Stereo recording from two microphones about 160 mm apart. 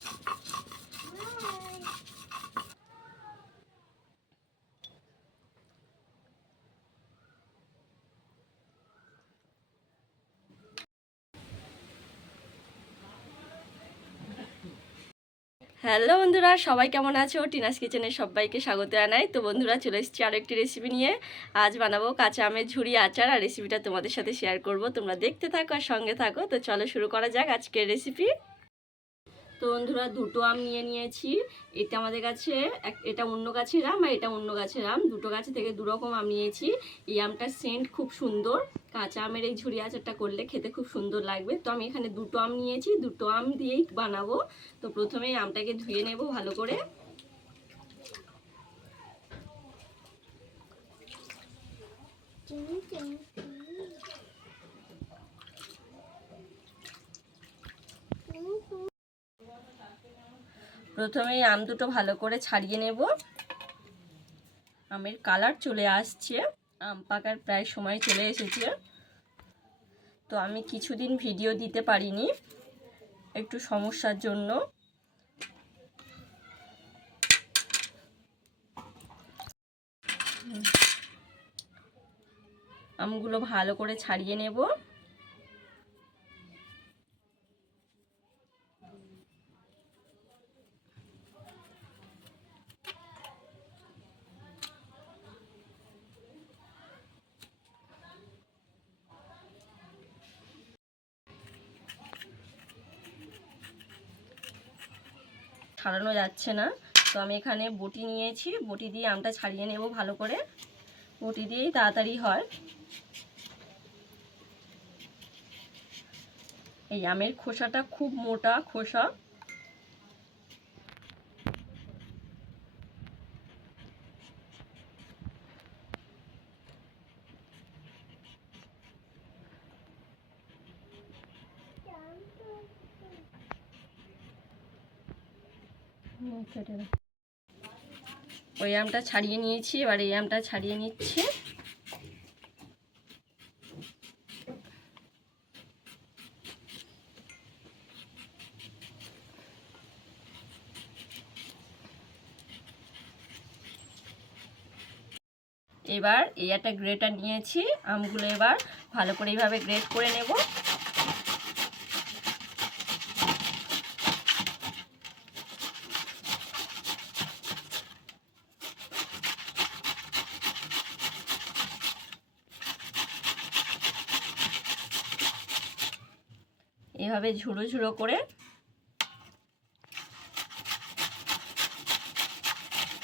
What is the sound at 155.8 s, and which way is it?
Speech, 15° right (ahead or behind).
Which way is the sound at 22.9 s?
Centre (ahead or behind).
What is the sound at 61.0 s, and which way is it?
A woman's voice, 15° right (ahead or behind).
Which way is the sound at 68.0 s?
55° right (ahead or behind).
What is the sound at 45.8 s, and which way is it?
Speech, 5° left (ahead or behind).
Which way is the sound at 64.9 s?
25° right (ahead or behind).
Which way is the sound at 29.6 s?
5° left (ahead or behind).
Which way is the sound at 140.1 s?
10° right (ahead or behind).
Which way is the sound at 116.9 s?
20° right (ahead or behind).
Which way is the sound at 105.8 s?
10° right (ahead or behind).